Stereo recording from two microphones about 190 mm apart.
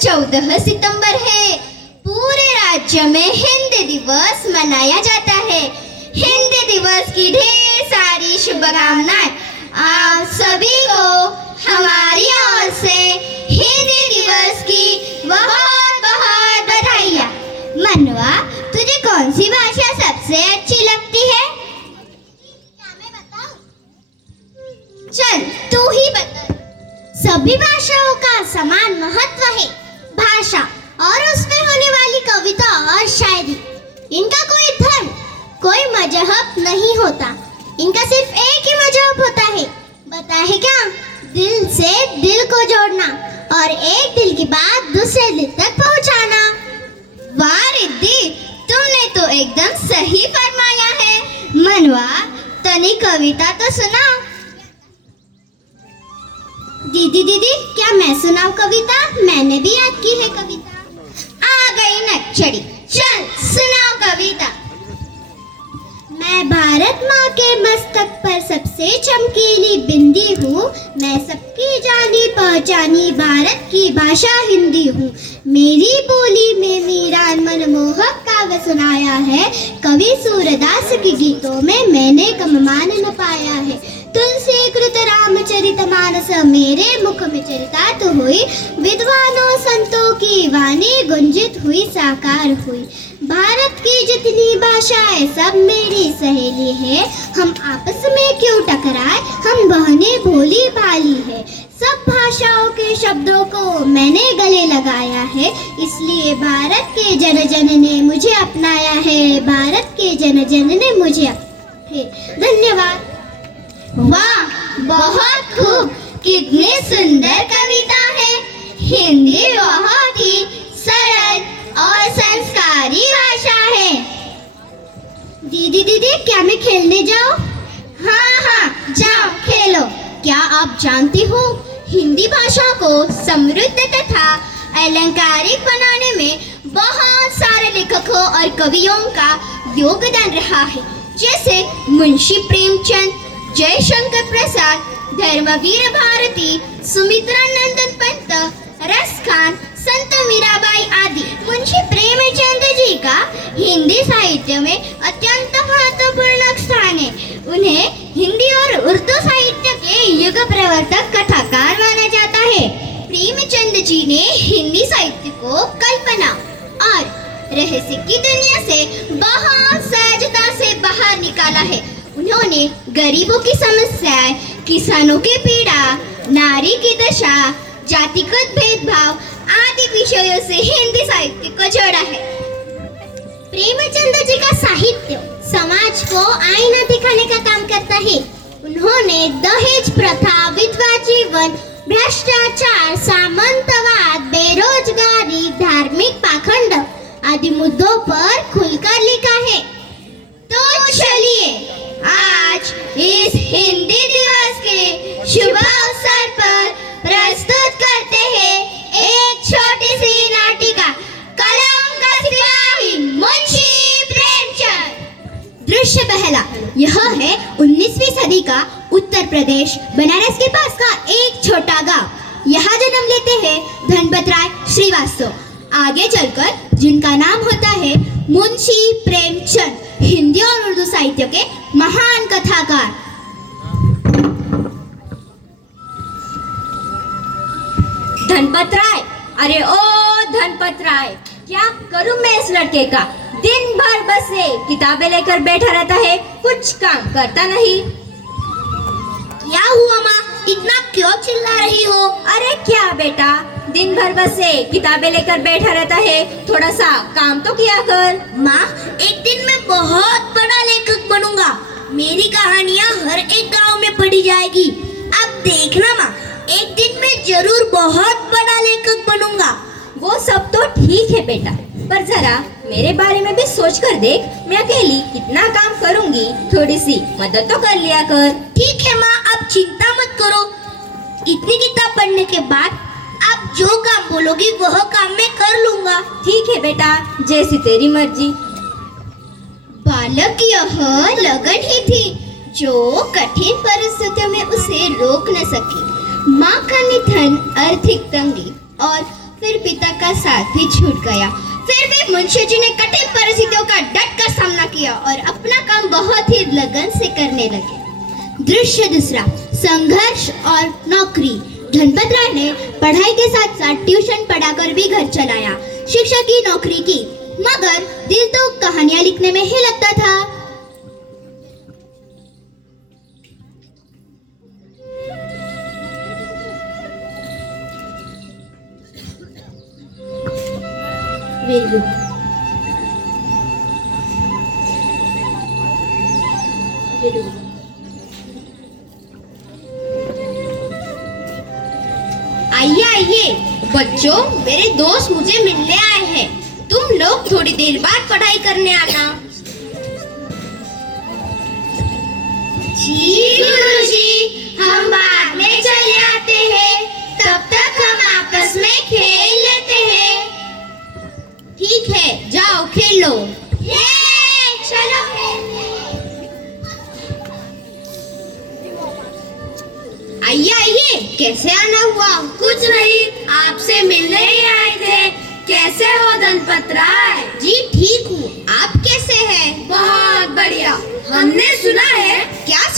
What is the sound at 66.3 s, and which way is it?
A child's voice, 65° left (ahead or behind).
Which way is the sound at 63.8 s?
70° left (ahead or behind).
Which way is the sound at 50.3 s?
70° left (ahead or behind).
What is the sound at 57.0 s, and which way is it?
A child's voice, 70° left (ahead or behind).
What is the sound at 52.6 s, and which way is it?
Speech, 70° left (ahead or behind).